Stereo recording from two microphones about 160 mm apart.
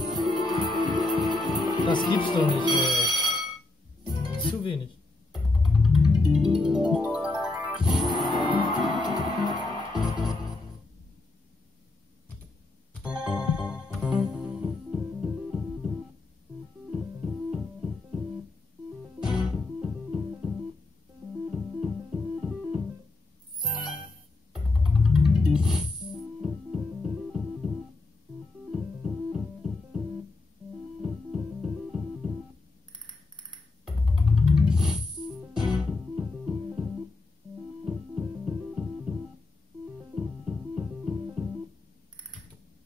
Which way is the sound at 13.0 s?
5° right (ahead or behind).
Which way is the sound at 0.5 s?
30° right (ahead or behind).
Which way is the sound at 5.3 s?
5° right (ahead or behind).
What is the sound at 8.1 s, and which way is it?
Music, 30° right (ahead or behind).